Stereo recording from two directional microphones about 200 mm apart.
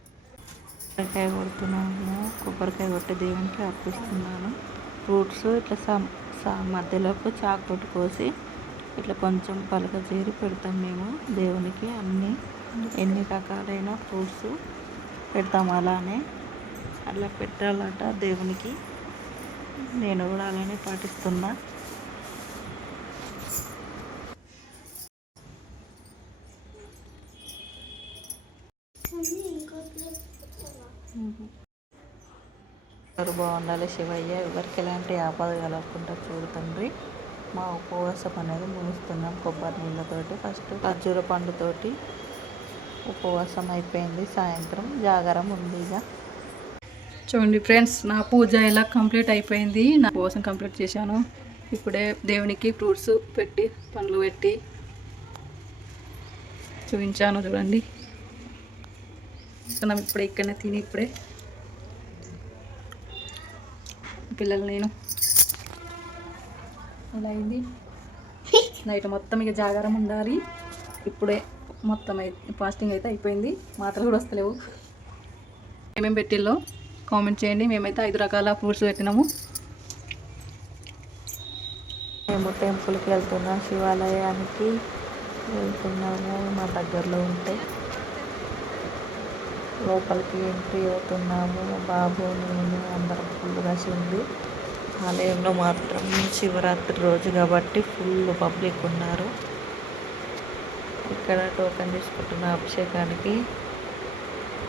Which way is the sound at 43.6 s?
20° right (ahead or behind).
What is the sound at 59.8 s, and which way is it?
Speech, centre (ahead or behind).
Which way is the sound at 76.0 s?
5° left (ahead or behind).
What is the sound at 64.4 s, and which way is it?
Speech, 10° left (ahead or behind).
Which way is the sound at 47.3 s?
5° right (ahead or behind).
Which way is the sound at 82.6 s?
10° right (ahead or behind).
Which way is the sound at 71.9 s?
10° left (ahead or behind).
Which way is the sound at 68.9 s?
15° left (ahead or behind).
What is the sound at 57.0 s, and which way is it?
Speech, 5° left (ahead or behind).